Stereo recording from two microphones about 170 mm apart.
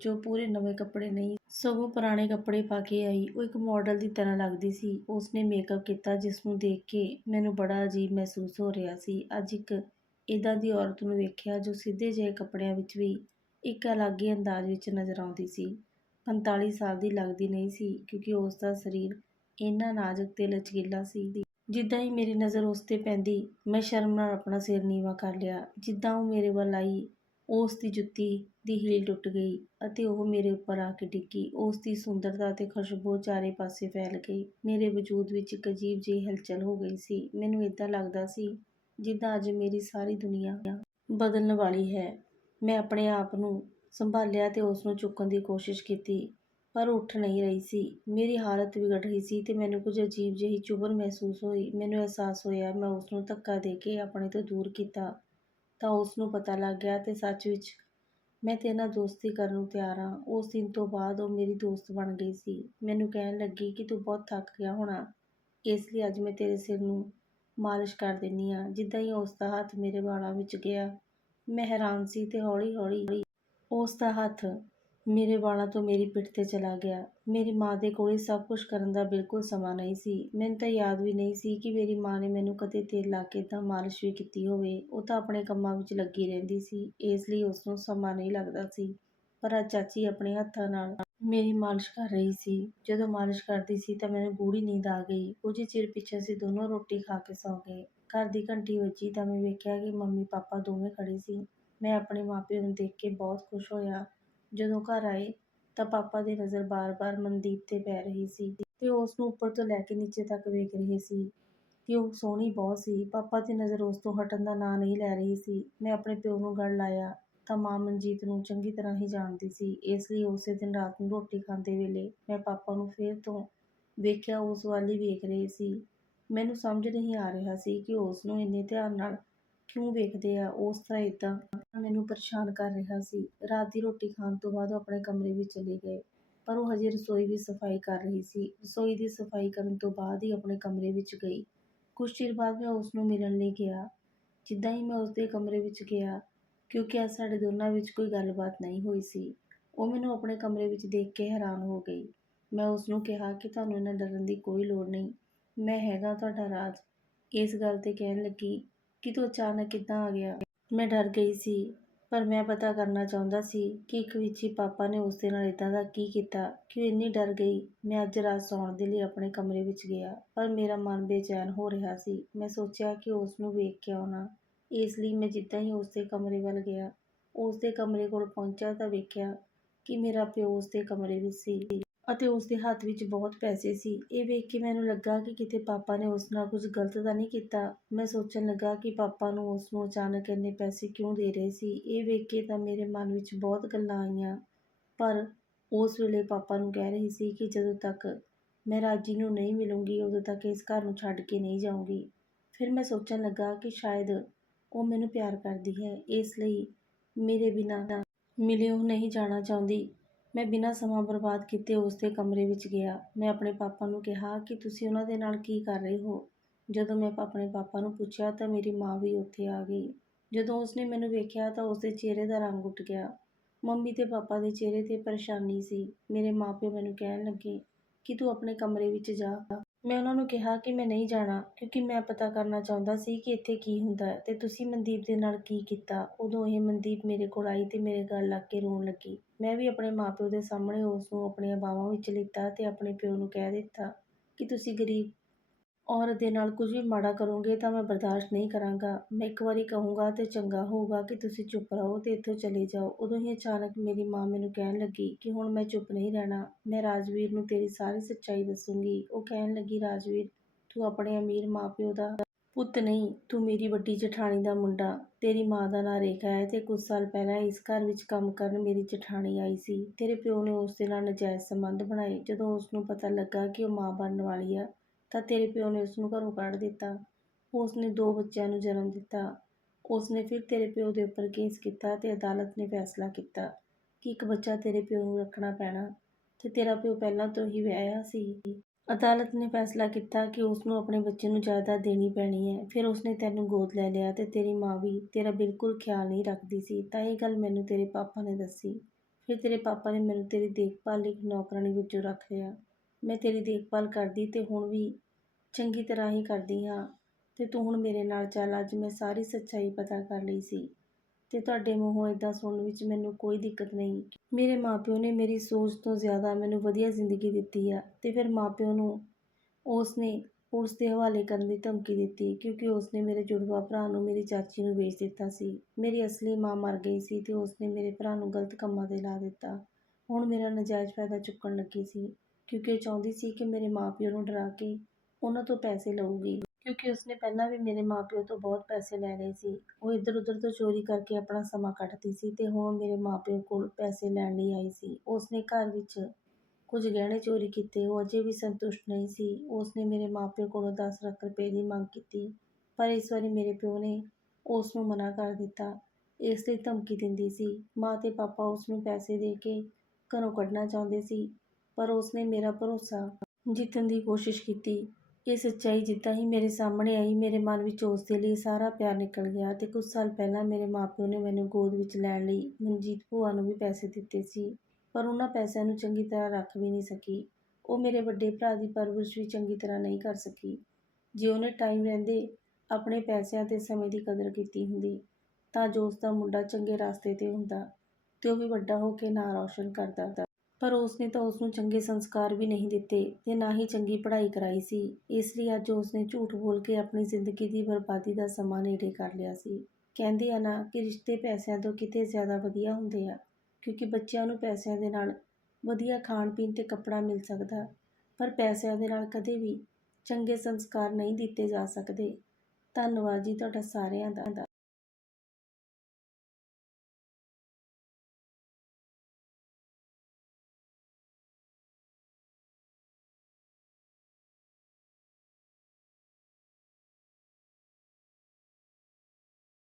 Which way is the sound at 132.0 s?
10° left (ahead or behind).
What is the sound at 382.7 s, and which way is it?
Speech, 15° left (ahead or behind).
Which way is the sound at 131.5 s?
Centre (ahead or behind).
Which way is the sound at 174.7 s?
10° left (ahead or behind).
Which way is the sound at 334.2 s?
15° left (ahead or behind).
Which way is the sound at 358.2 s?
15° left (ahead or behind).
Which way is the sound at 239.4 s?
10° left (ahead or behind).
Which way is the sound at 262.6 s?
10° left (ahead or behind).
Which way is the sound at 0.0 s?
5° left (ahead or behind).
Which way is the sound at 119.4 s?
10° left (ahead or behind).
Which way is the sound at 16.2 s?
5° left (ahead or behind).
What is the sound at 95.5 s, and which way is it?
Speech, 10° left (ahead or behind).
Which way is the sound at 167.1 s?
10° left (ahead or behind).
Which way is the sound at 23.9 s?
Centre (ahead or behind).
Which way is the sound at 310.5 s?
15° left (ahead or behind).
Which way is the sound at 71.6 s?
5° left (ahead or behind).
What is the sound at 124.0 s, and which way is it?
Speech, 15° left (ahead or behind).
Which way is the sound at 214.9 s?
5° left (ahead or behind).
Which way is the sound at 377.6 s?
15° left (ahead or behind).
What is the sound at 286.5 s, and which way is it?
A woman's voice, 15° left (ahead or behind).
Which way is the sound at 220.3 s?
5° left (ahead or behind).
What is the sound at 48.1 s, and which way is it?
Speech, 5° left (ahead or behind).